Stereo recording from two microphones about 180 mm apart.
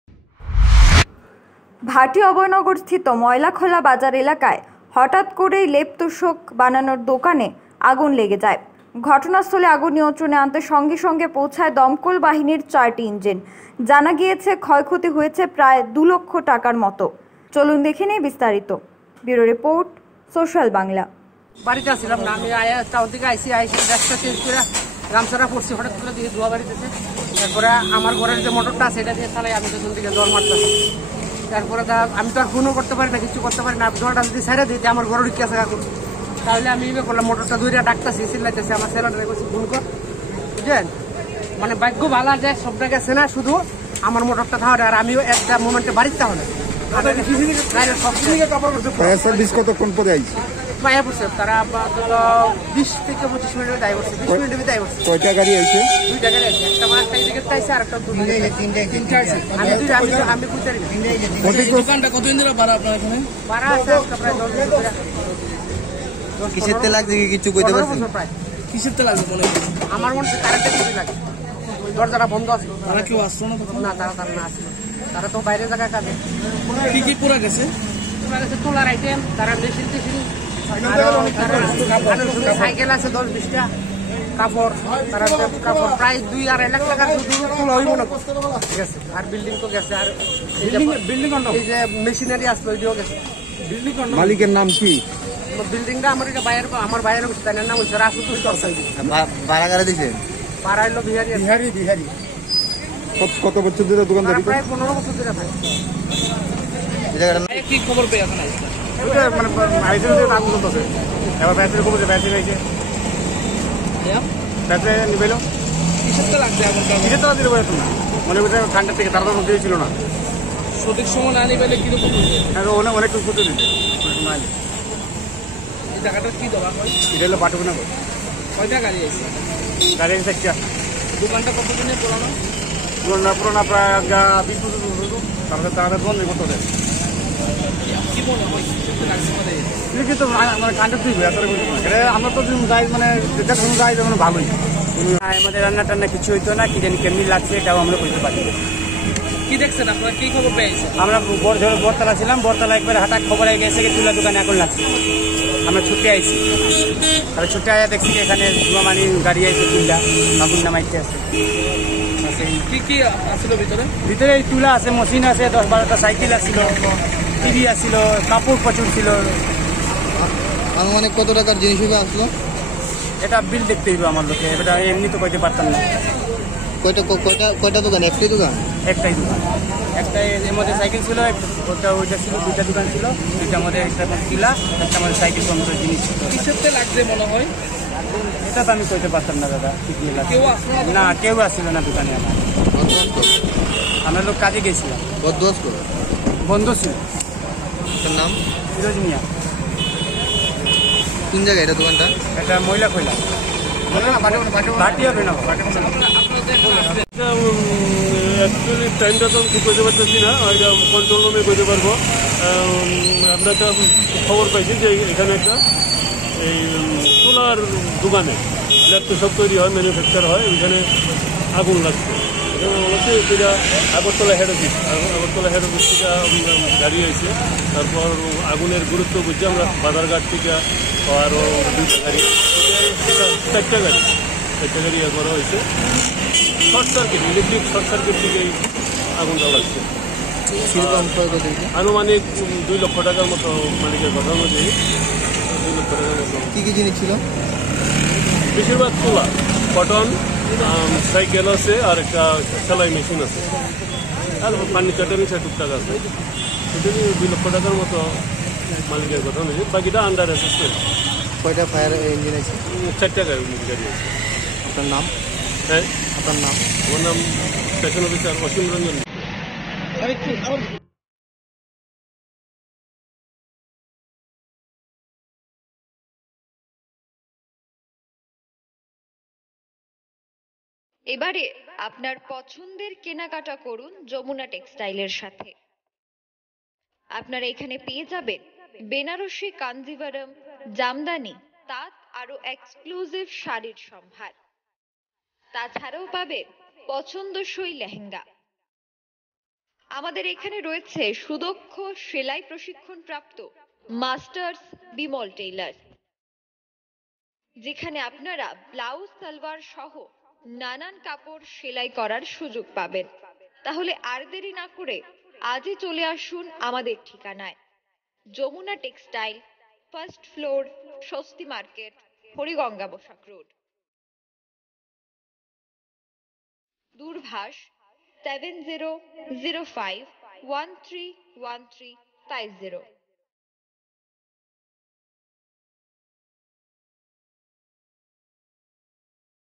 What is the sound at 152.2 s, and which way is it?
A man's voice, 20° left (ahead or behind).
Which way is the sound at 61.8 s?
45° left (ahead or behind).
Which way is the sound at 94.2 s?
55° right (ahead or behind).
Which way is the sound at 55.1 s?
45° right (ahead or behind).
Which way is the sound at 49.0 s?
50° right (ahead or behind).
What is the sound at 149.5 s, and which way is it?
Speech, 75° left (ahead or behind).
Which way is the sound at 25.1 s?
15° left (ahead or behind).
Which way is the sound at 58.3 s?
60° left (ahead or behind).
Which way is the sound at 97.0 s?
10° left (ahead or behind).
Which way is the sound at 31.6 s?
5° left (ahead or behind).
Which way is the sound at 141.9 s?
10° left (ahead or behind).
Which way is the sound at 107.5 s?
60° left (ahead or behind).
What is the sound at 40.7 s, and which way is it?
Speech, 10° left (ahead or behind).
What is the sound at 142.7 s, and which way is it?
A man's voice, 25° left (ahead or behind).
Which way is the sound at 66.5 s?
20° left (ahead or behind).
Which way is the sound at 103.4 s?
50° right (ahead or behind).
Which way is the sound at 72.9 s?
50° left (ahead or behind).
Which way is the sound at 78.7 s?
Centre (ahead or behind).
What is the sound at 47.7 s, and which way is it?
Speech, 15° left (ahead or behind).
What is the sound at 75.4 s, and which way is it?
Speech, 10° left (ahead or behind).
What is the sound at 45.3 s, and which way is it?
Speech, 10° left (ahead or behind).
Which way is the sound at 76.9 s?
45° left (ahead or behind).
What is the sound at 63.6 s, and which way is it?
Speech, 10° left (ahead or behind).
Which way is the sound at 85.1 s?
15° left (ahead or behind).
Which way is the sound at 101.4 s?
45° left (ahead or behind).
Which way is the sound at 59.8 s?
10° left (ahead or behind).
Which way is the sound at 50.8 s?
5° left (ahead or behind).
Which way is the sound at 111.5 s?
20° left (ahead or behind).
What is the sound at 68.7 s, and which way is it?
Speech, 45° left (ahead or behind).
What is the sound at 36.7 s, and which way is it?
Speech, 10° left (ahead or behind).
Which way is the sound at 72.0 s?
10° left (ahead or behind).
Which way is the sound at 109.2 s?
10° left (ahead or behind).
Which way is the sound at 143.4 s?
15° left (ahead or behind).